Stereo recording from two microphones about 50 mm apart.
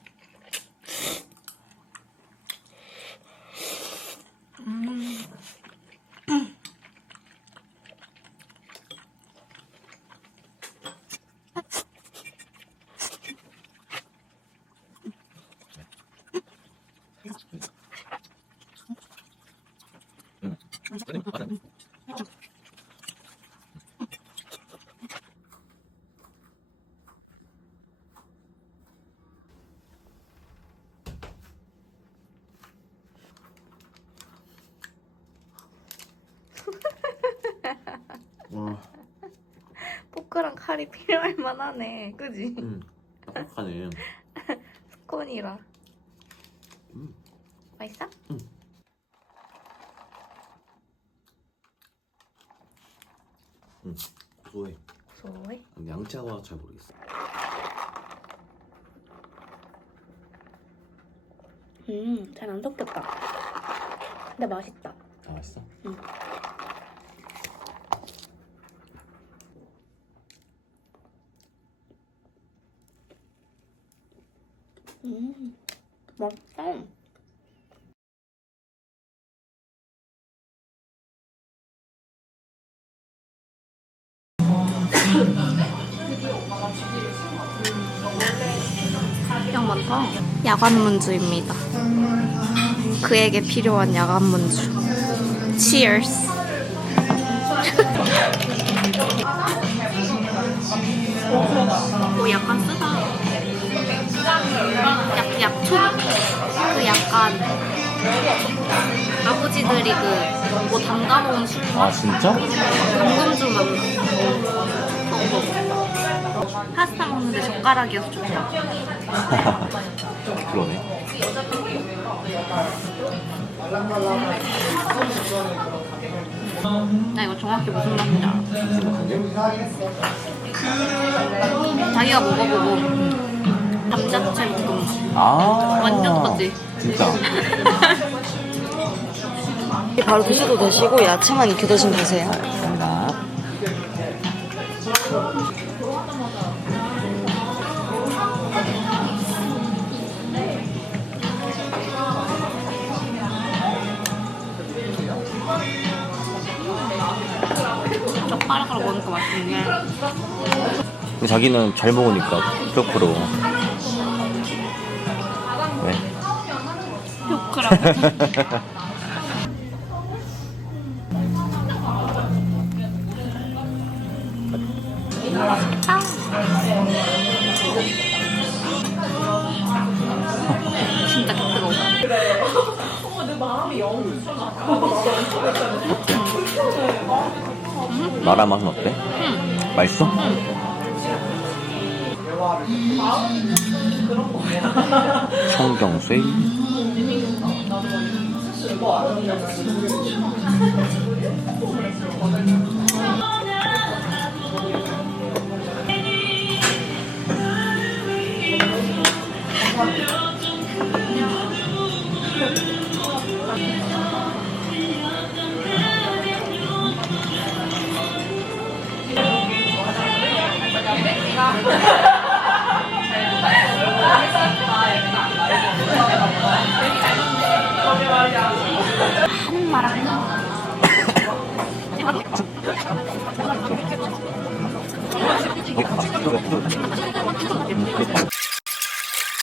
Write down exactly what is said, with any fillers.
와. 포크랑 칼이 필요할 만하네, 그지? 응, 딱딱하네. 스콘이라. 음. 맛있어? 응. 응, 고소해. 고소해? 양치하고 잘 모르겠어. 음, 잘 안 섞였다. 근데 맛있다. 아, 맛있어? 응. 음, 맛있다. 양 많다. 야간문주입니다. 그에게 필요한 야간문주. Cheers. 오, 약간 쓰다. 약, 약초? 그 약간 아버지들이 그 뭐 담가놓은 술. 아, 진짜? 담금주 맛나. 어, 파스타 먹는데 젓가락이어서 좋다. 그러네. 나 이거 정확히 무슨 맛인지 알아. 자기가 먹어보고 감자채 볶음. 아, 완전 똑같지? 진짜. 바로 드셔도 되시고 야채만 익혀 드시면 되세요. 감사합니다. 젓가락으로 먹으니까 맛있는 게 자기는 잘 먹으니까 뼈크로. 왜? 뼈크라고. 맛있다. 진짜 뜨거워. 어머, 내 마음이 영. 마라 맛은 어때? 응. 맛있어? 응. 청경쇠. 하는 말 안 나.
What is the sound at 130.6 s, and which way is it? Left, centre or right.
Music, centre.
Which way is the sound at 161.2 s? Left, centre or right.
Left.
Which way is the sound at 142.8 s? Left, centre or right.
Left.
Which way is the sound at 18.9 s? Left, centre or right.
Right.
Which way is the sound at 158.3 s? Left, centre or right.
Centre.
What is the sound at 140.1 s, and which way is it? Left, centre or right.
Speech, right.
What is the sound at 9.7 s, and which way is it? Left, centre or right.
Ratchet, centre.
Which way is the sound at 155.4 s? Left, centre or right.
Centre.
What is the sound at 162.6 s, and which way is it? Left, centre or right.
Music, left.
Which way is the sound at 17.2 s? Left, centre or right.
Right.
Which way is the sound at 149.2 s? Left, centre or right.
Centre.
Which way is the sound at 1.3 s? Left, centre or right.
Right.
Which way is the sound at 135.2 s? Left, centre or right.
Left.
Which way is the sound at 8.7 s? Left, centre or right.
Centre.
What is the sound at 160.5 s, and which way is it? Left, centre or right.
Speech, centre.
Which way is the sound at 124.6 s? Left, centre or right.
Centre.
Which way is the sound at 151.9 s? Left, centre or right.
Centre.